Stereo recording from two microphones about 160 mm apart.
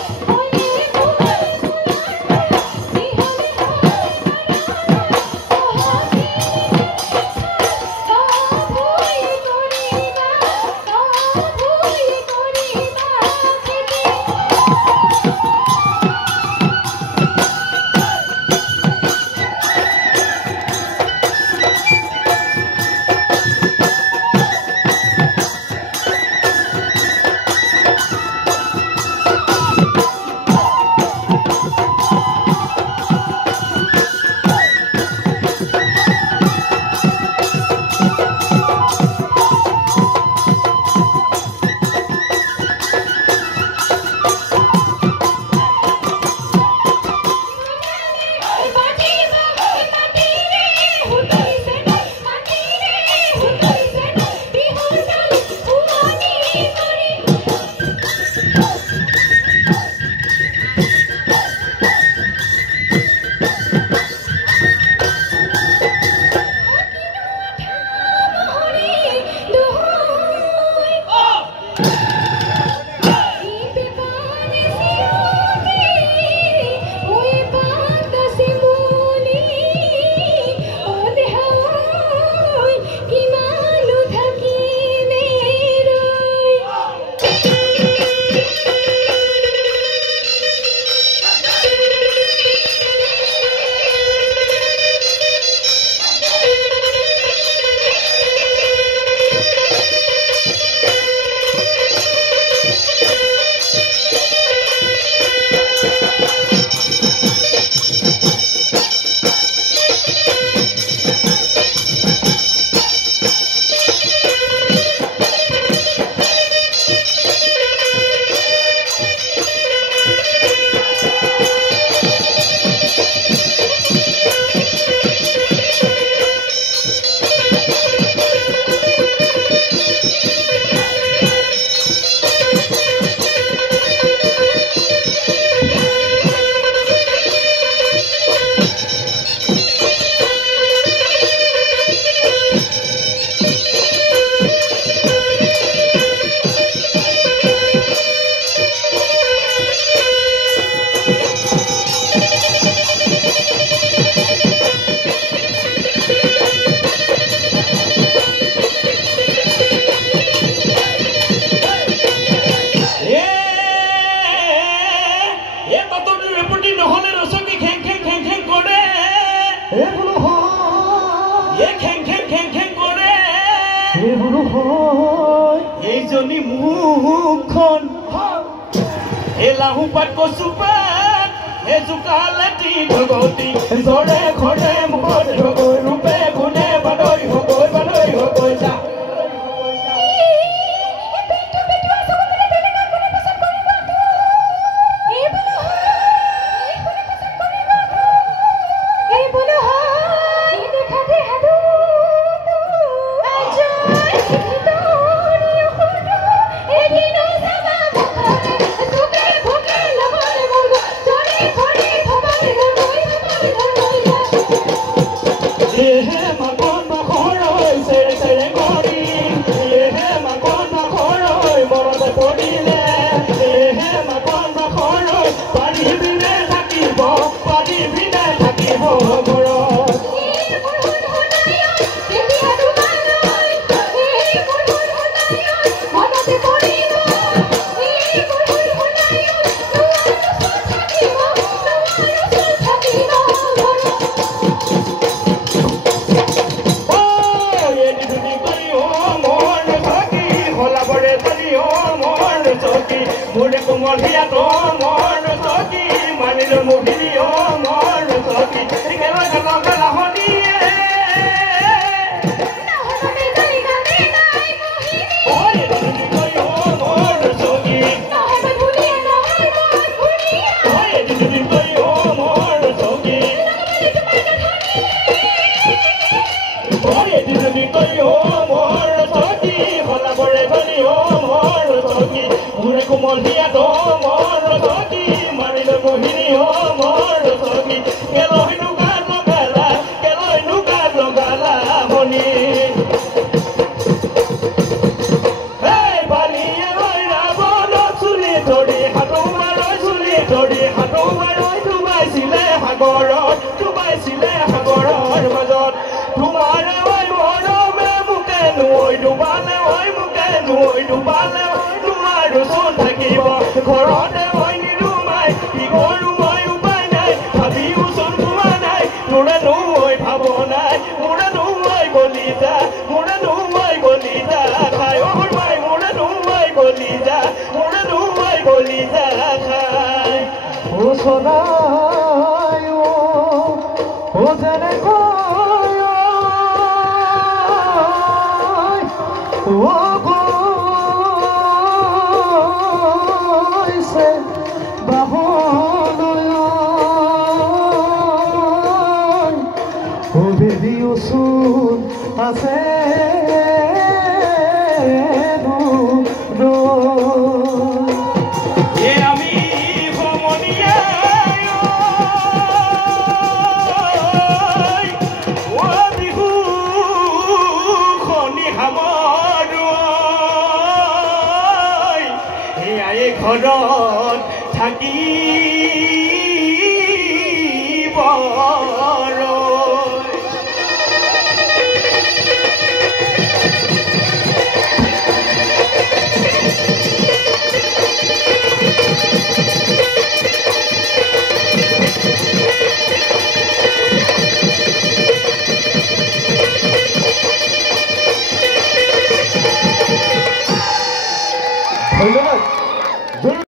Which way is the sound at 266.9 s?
30° right (ahead or behind).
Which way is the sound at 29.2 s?
40° right (ahead or behind).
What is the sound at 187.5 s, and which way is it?
Music, 25° right (ahead or behind).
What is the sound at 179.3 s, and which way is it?
Speech, 20° right (ahead or behind).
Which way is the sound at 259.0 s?
20° right (ahead or behind).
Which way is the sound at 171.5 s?
40° right (ahead or behind).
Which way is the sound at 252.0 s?
15° right (ahead or behind).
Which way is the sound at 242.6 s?
25° right (ahead or behind).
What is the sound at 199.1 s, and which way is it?
Music, 20° right (ahead or behind).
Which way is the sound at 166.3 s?
40° right (ahead or behind).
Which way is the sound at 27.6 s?
45° right (ahead or behind).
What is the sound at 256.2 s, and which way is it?
Music, 20° right (ahead or behind).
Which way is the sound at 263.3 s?
15° right (ahead or behind).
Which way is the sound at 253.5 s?
15° right (ahead or behind).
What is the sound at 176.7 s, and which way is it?
Music, 20° right (ahead or behind).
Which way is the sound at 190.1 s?
25° right (ahead or behind).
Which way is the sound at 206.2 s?
20° right (ahead or behind).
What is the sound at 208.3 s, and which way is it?
Music, 20° right (ahead or behind).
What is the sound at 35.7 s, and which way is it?
Music, 45° right (ahead or behind).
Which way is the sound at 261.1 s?
20° right (ahead or behind).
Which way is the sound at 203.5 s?
20° right (ahead or behind).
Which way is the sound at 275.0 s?
35° right (ahead or behind).